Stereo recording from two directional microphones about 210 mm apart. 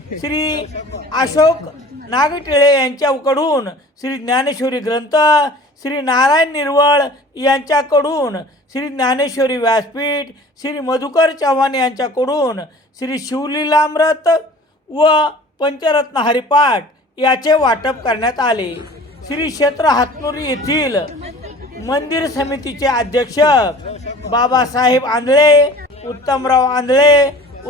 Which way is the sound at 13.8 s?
15° left (ahead or behind).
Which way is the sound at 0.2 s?
20° left (ahead or behind).